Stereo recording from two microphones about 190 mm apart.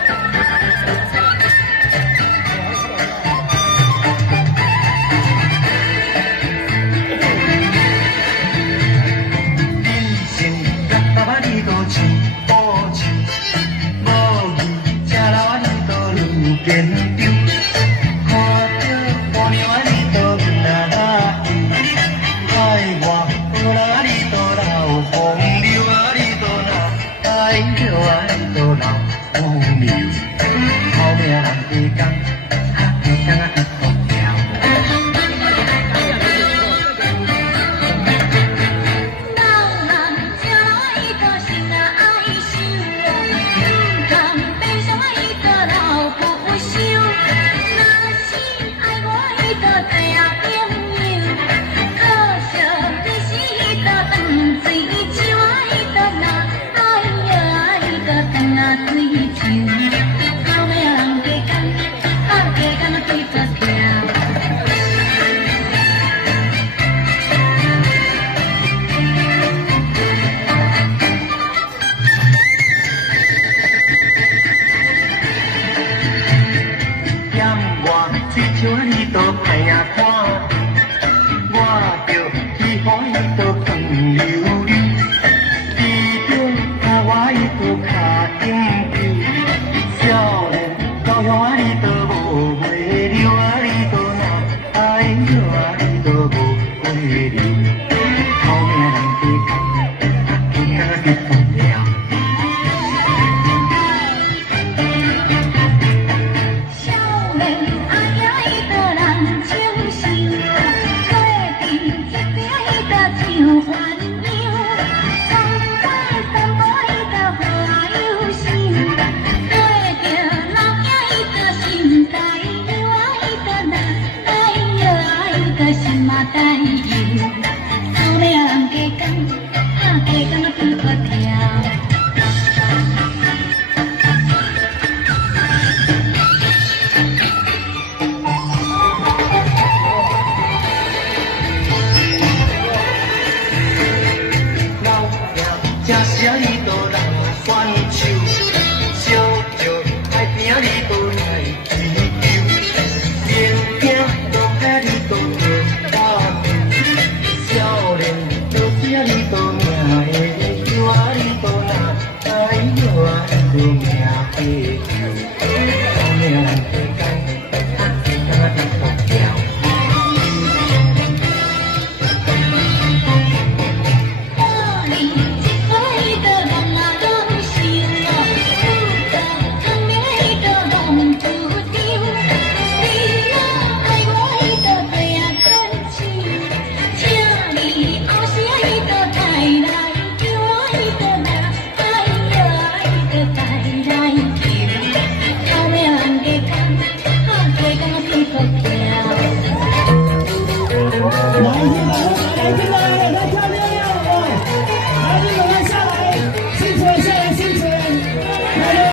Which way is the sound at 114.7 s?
45° left (ahead or behind).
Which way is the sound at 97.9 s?
45° left (ahead or behind).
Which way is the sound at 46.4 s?
50° left (ahead or behind).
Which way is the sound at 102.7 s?
45° left (ahead or behind).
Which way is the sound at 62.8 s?
50° left (ahead or behind).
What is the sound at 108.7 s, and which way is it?
Music, 45° left (ahead or behind).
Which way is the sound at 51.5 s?
50° left (ahead or behind).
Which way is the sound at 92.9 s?
45° left (ahead or behind).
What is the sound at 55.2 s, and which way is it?
Music, 50° left (ahead or behind).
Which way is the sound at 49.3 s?
50° left (ahead or behind).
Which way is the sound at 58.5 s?
45° left (ahead or behind).